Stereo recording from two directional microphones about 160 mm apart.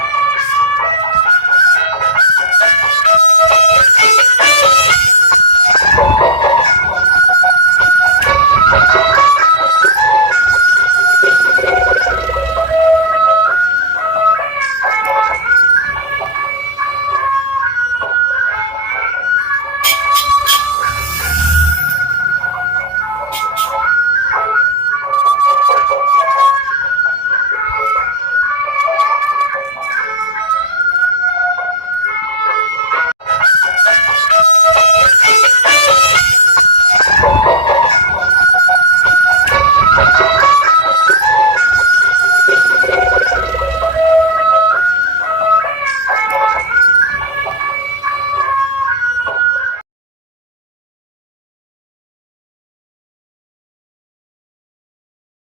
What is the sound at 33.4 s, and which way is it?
Music, 35° left (ahead or behind).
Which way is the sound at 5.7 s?
30° left (ahead or behind).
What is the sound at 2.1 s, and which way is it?
Music, 35° left (ahead or behind).